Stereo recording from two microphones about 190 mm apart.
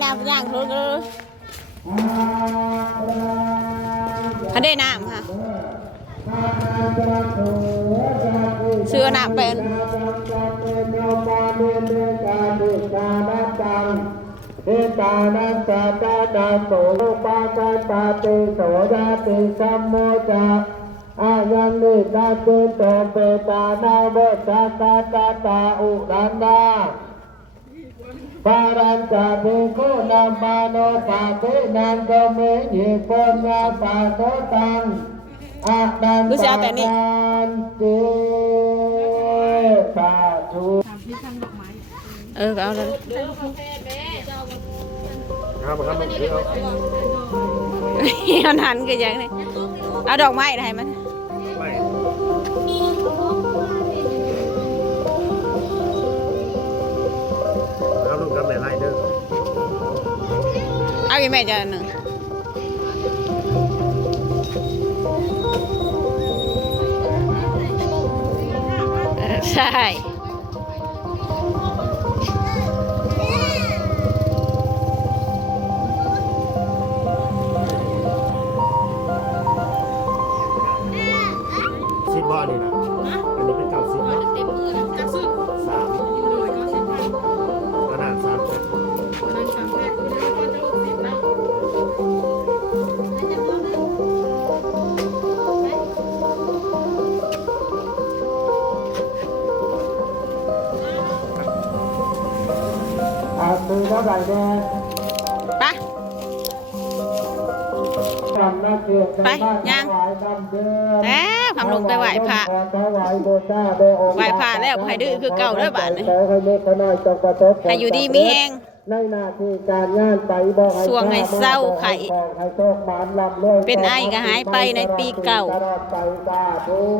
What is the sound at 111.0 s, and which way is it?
Speech, centre (ahead or behind).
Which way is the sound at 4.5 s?
10° right (ahead or behind).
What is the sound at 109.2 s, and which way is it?
Speech, 5° right (ahead or behind).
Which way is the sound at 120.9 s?
Centre (ahead or behind).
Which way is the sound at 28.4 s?
40° right (ahead or behind).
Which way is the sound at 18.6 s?
30° right (ahead or behind).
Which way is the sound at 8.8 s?
20° right (ahead or behind).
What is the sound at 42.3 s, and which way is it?
Speech, 10° right (ahead or behind).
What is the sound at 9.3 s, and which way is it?
A woman's voice, 5° left (ahead or behind).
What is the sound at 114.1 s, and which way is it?
Speech, 5° right (ahead or behind).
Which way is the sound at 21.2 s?
30° right (ahead or behind).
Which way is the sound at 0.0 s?
25° right (ahead or behind).